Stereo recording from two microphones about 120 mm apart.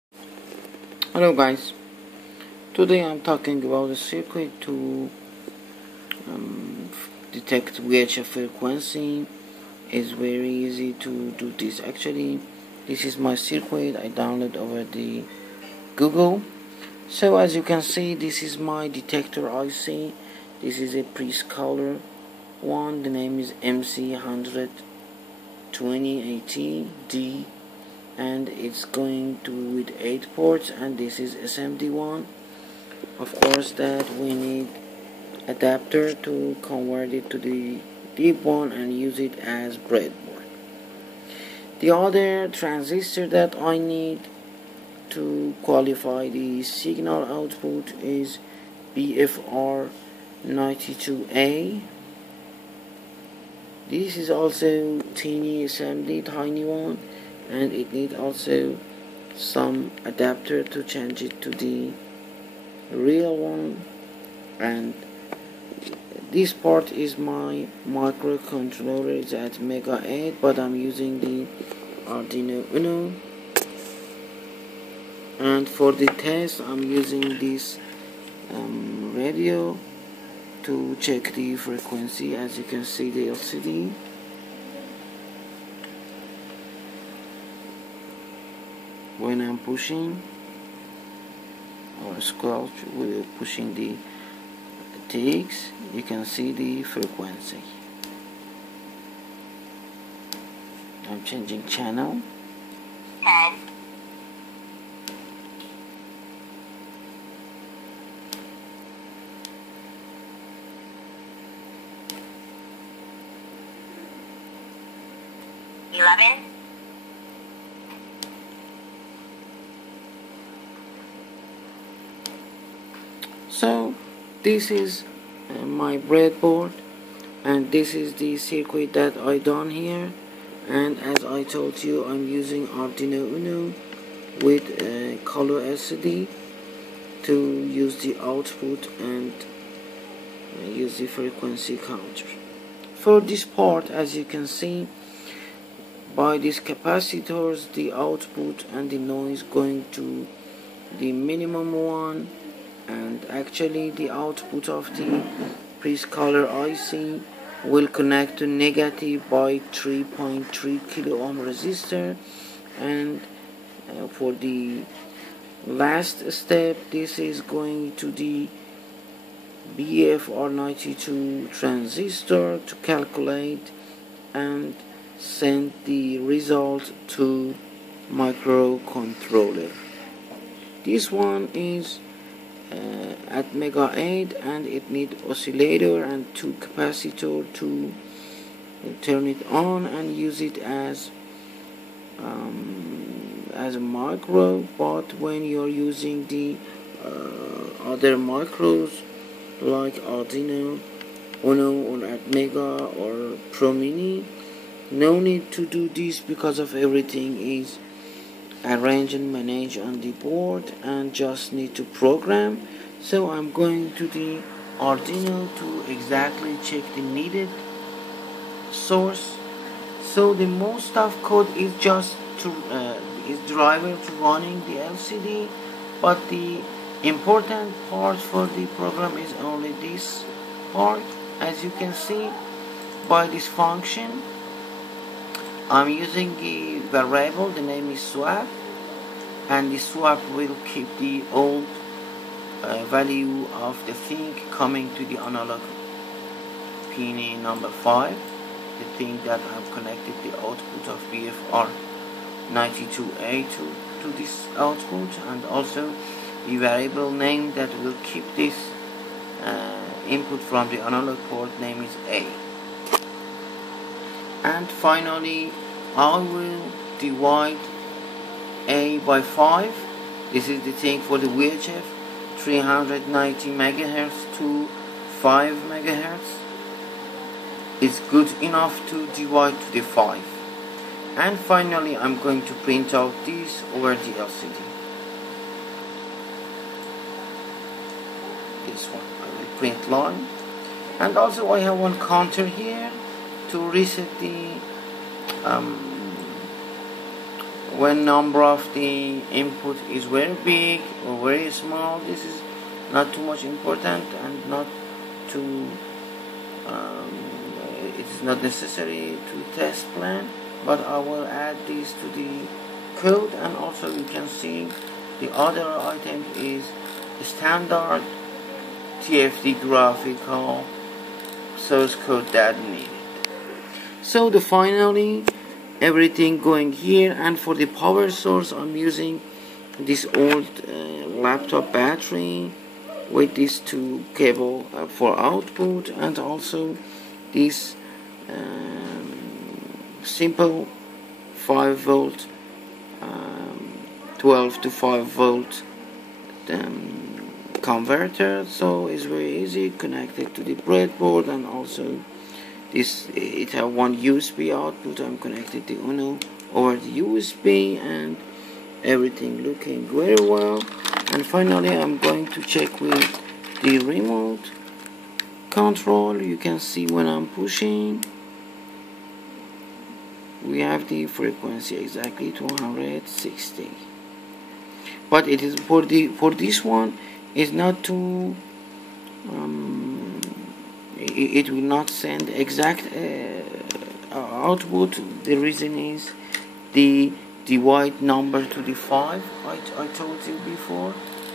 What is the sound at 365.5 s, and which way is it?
Speech, centre (ahead or behind).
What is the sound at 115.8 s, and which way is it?
Speech, 40° left (ahead or behind).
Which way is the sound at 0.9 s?
10° right (ahead or behind).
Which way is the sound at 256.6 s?
10° left (ahead or behind).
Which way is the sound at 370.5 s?
Centre (ahead or behind).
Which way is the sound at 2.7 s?
Centre (ahead or behind).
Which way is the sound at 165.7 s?
10° right (ahead or behind).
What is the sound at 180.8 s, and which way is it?
Speech, centre (ahead or behind).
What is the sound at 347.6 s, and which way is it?
Speech, centre (ahead or behind).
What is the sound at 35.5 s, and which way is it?
Speech, centre (ahead or behind).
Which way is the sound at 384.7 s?
15° left (ahead or behind).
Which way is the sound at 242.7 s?
10° left (ahead or behind).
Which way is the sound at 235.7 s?
10° left (ahead or behind).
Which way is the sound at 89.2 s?
10° left (ahead or behind).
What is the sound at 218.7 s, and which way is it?
Speech, 10° left (ahead or behind).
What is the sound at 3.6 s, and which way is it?
Speech, 15° right (ahead or behind).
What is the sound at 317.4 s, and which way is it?
Speech, 15° left (ahead or behind).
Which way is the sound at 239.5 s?
10° left (ahead or behind).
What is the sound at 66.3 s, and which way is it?
Speech, centre (ahead or behind).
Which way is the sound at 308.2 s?
15° left (ahead or behind).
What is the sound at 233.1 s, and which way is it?
Speech, 10° left (ahead or behind).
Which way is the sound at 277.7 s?
10° left (ahead or behind).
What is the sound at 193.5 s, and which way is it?
Speech, 5° right (ahead or behind).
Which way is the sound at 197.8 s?
Centre (ahead or behind).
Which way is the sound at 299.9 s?
15° left (ahead or behind).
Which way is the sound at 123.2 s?
5° left (ahead or behind).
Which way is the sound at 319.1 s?
15° left (ahead or behind).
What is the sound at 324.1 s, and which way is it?
Speech, 10° left (ahead or behind).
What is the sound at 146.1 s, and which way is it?
Speech, 5° right (ahead or behind).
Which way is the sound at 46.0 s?
Centre (ahead or behind).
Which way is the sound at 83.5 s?
20° left (ahead or behind).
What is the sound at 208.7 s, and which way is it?
Speech, 5° right (ahead or behind).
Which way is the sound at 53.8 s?
5° right (ahead or behind).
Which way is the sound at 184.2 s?
Centre (ahead or behind).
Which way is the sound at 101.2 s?
15° left (ahead or behind).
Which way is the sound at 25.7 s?
10° right (ahead or behind).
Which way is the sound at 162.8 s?
5° right (ahead or behind).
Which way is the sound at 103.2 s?
30° left (ahead or behind).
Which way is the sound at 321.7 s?
10° left (ahead or behind).